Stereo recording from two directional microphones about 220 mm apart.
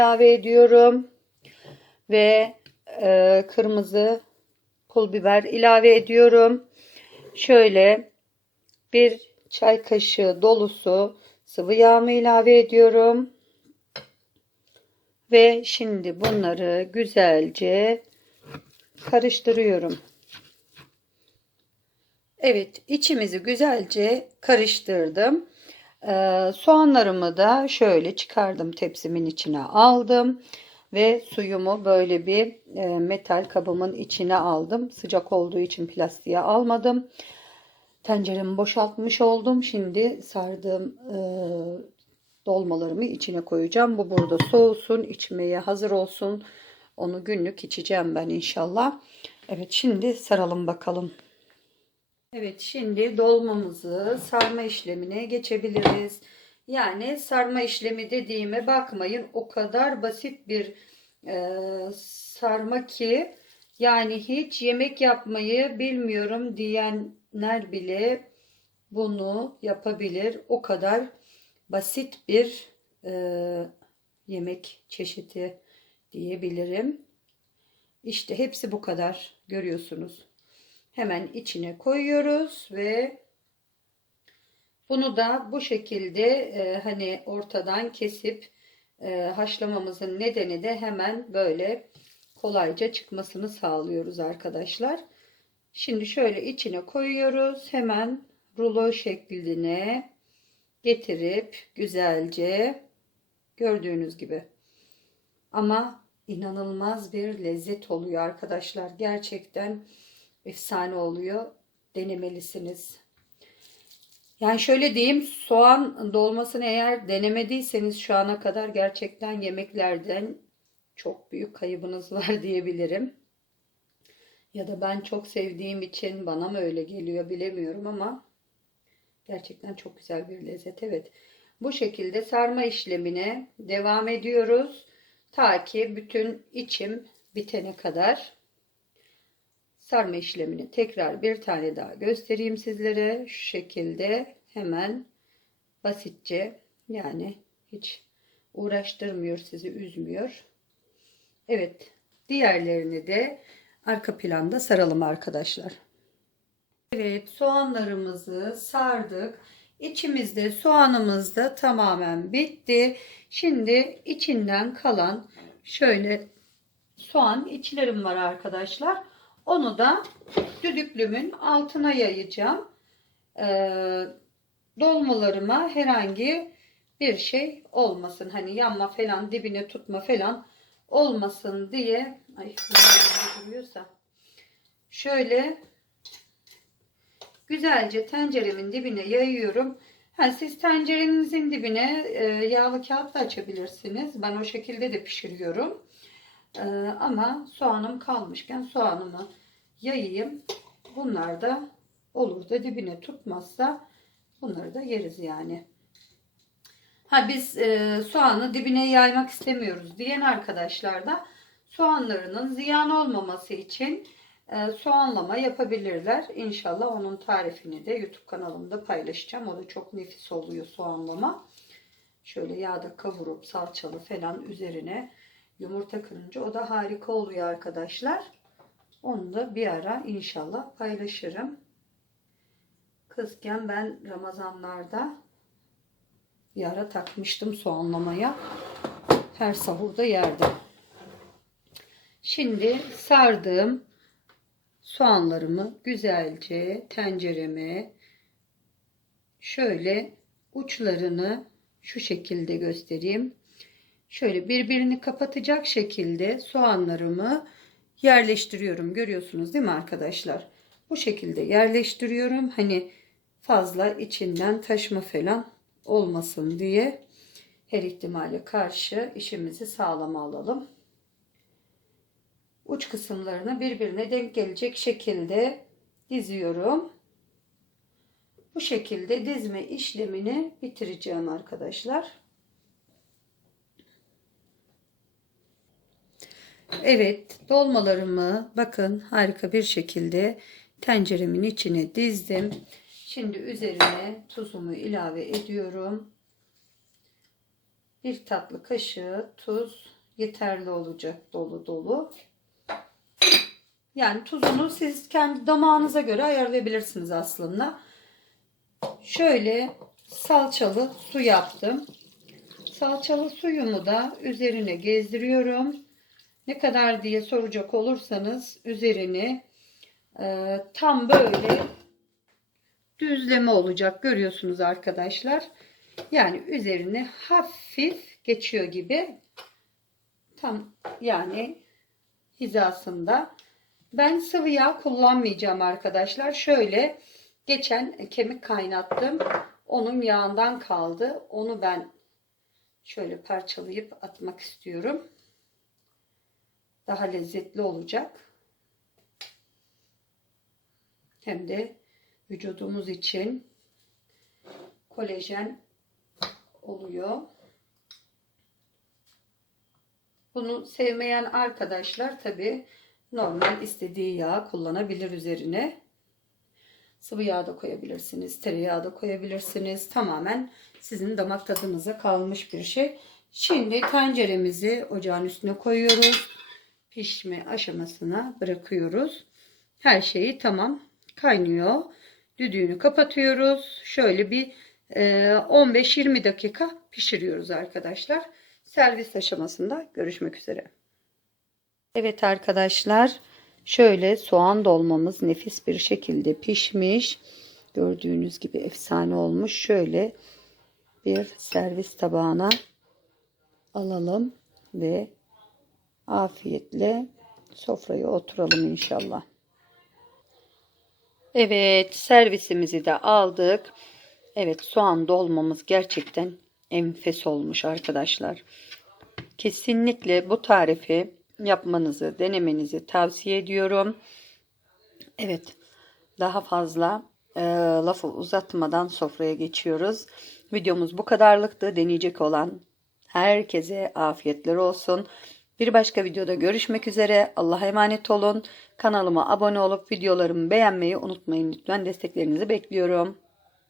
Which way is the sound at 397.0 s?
20° right (ahead or behind).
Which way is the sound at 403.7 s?
20° right (ahead or behind).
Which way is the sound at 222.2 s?
45° left (ahead or behind).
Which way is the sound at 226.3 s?
40° left (ahead or behind).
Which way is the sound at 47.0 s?
5° right (ahead or behind).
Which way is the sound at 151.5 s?
45° left (ahead or behind).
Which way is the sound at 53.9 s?
40° left (ahead or behind).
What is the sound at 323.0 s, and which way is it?
Speech, 55° left (ahead or behind).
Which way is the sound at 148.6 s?
40° left (ahead or behind).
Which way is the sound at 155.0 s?
25° left (ahead or behind).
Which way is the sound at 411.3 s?
5° left (ahead or behind).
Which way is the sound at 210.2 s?
40° left (ahead or behind).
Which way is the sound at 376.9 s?
55° left (ahead or behind).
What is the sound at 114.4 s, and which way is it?
Speech, 40° left (ahead or behind).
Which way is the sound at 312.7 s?
45° left (ahead or behind).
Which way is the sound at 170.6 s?
45° left (ahead or behind).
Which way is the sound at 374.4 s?
55° left (ahead or behind).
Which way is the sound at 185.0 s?
45° left (ahead or behind).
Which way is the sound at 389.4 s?
15° left (ahead or behind).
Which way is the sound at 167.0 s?
40° left (ahead or behind).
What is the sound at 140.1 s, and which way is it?
Speech, 40° left (ahead or behind).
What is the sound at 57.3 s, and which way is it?
Speech, 40° left (ahead or behind).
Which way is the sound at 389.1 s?
30° left (ahead or behind).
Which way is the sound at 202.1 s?
45° left (ahead or behind).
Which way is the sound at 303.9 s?
45° left (ahead or behind).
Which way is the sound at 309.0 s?
45° left (ahead or behind).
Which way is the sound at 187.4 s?
40° left (ahead or behind).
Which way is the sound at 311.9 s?
15° left (ahead or behind).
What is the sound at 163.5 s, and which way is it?
Speech, 50° left (ahead or behind).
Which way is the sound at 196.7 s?
45° left (ahead or behind).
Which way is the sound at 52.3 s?
45° left (ahead or behind).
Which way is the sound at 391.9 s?
5° right (ahead or behind).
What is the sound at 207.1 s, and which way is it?
A woman's voice, 45° left (ahead or behind).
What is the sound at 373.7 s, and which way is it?
A woman's voice, 30° left (ahead or behind).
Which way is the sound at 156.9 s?
55° left (ahead or behind).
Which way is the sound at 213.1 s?
40° left (ahead or behind).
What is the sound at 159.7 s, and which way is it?
A woman's voice, 55° left (ahead or behind).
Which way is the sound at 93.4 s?
40° left (ahead or behind).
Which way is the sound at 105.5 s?
40° left (ahead or behind).